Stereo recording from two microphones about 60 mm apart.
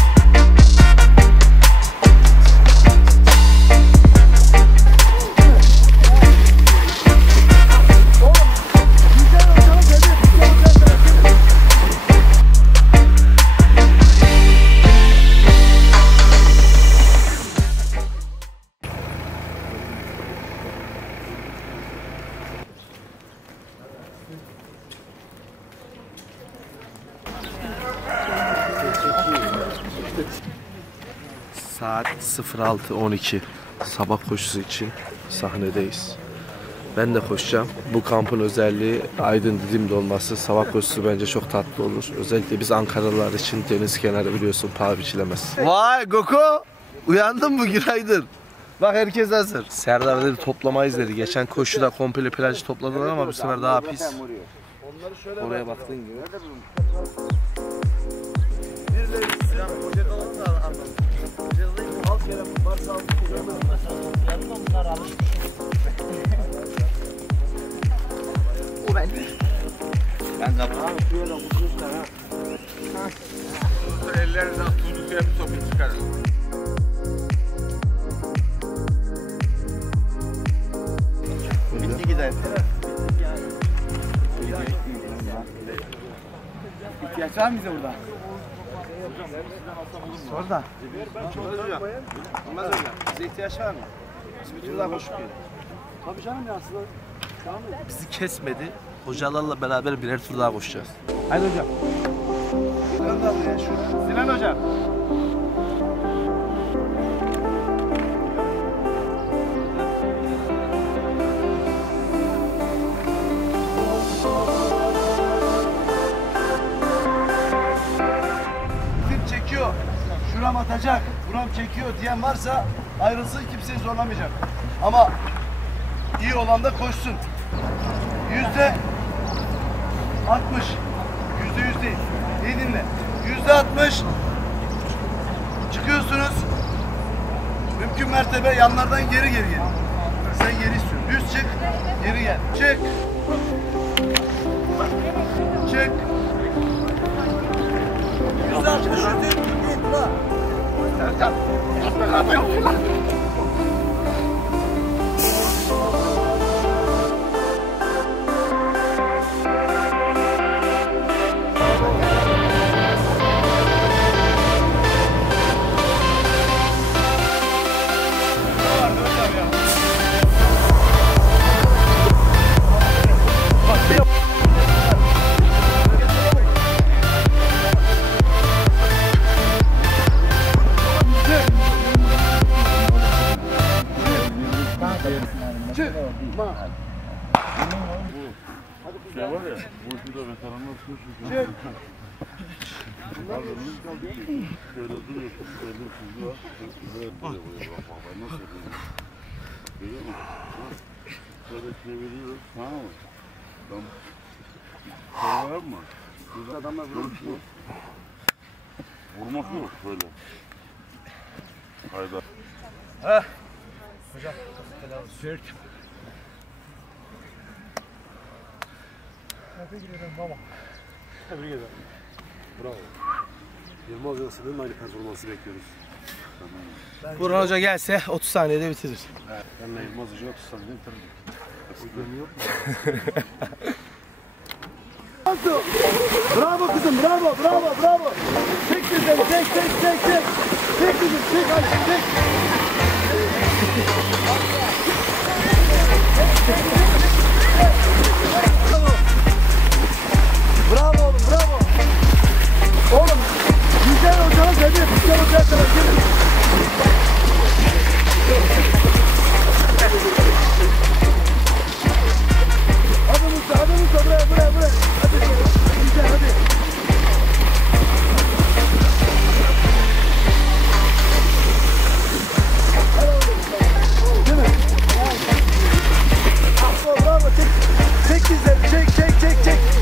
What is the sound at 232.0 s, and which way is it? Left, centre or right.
Speech, left.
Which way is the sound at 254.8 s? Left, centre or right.
Right.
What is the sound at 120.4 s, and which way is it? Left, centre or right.
A man's voice, centre.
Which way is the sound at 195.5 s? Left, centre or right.
Centre.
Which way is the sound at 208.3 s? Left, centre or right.
Left.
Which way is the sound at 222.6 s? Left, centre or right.
Right.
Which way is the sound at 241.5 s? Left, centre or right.
Centre.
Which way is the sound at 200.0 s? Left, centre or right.
Centre.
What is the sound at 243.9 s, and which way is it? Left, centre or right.
Vehicle, centre.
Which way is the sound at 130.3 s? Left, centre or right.
Centre.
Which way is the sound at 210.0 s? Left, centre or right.
Left.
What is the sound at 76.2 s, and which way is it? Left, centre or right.
Music, centre.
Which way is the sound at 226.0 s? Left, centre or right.
Centre.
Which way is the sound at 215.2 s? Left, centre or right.
Centre.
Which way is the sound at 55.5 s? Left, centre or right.
Centre.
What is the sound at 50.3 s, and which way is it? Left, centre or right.
Speech, right.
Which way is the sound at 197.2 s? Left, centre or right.
Centre.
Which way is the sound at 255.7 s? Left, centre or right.
Right.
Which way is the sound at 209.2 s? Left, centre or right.
Right.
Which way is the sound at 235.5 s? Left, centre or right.
Right.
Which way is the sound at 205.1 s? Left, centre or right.
Centre.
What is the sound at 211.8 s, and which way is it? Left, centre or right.
Speech, right.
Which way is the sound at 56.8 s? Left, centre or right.
Centre.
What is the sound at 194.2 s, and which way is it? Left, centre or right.
Speech, right.